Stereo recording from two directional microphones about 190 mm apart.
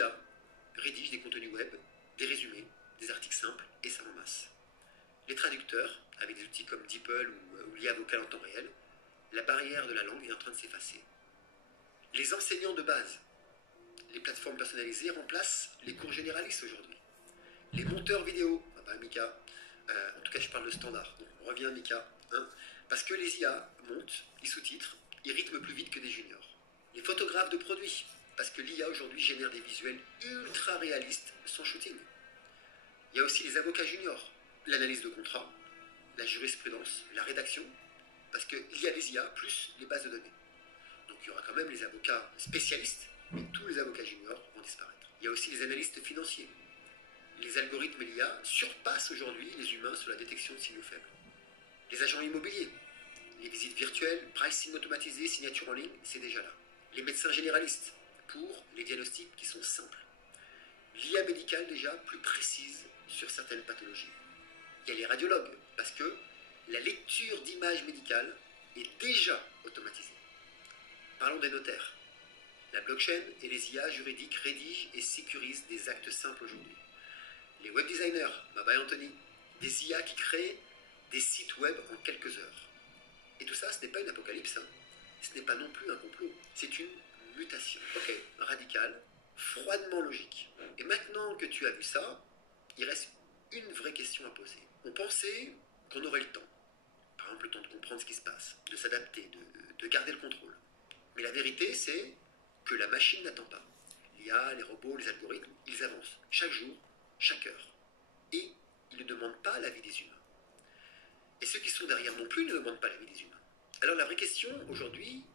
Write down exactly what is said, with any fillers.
rédigent des contenus web, des résumés, des articles simples, et ça en masse. Les traducteurs, avec des outils comme DeepL ou, ou l'I A vocale en temps réel, la barrière de la langue est en train de s'effacer. Les enseignants de base, les plateformes personnalisées remplacent les cours généralistes aujourd'hui. Les monteurs vidéo, ah bah Mika, euh, en tout cas je parle de standard, donc on revient Mika, hein, parce que les I A montent, ils sous-titrent, ils rythment plus vite que des juniors. Les photographes de produits, parce que l'I A aujourd'hui génère des visuels ultra réalistes sans shooting. Il y a aussi les avocats juniors, l'analyse de contrat, la jurisprudence, la rédaction, parce qu'il y a les I A plus les bases de données. Donc il y aura quand même les avocats spécialistes, mais tous les avocats juniors vont disparaître. Il y a aussi les analystes financiers. Les algorithmes et l'I A surpassent aujourd'hui les humains sur la détection de signaux faibles. Les agents immobiliers, les visites virtuelles, pricing automatisé, signature en ligne, c'est déjà là. Les médecins généralistes, pour les diagnostics qui sont simples. L'I A médicale déjà plus précise sur certaines pathologies. Il y a les radiologues, parce que la lecture d'images médicales est déjà automatisée. Parlons des notaires. La blockchain et les I A juridiques rédigent et sécurisent des actes simples aujourd'hui. Les web designers, bye bye Anthony, des I A qui créent des sites web en quelques heures. Et tout ça, ce n'est pas une apocalypse, hein. Ce n'est pas non plus un complot, c'est une mutation. Ok, radicale, froidement logique. Et maintenant que tu as vu ça, il reste une vraie question à poser. On pensait qu'on aurait le temps, par exemple le temps de comprendre ce qui se passe, de s'adapter, de, de garder le contrôle. Mais la vérité, c'est que la machine n'attend pas. L'I A, les robots, les algorithmes, ils avancent chaque jour, chaque heure. Et ils ne demandent pas l'avis des humains. Et ceux qui sont derrière non plus ne demandent pas l'avis des humains. Alors la vraie question aujourd'hui,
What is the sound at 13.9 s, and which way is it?
Speech, 50° left (ahead or behind).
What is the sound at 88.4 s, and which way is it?
Speech, 50° left (ahead or behind).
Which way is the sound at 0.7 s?
50° left (ahead or behind).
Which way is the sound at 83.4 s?
50° left (ahead or behind).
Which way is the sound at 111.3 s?
45° left (ahead or behind).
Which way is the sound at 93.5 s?
50° left (ahead or behind).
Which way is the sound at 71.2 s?
50° left (ahead or behind).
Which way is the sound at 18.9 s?
50° left (ahead or behind).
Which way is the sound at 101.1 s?
50° left (ahead or behind).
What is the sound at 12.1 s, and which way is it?
Speech, 50° left (ahead or behind).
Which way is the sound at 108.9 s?
50° left (ahead or behind).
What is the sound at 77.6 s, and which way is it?
Speech, 50° left (ahead or behind).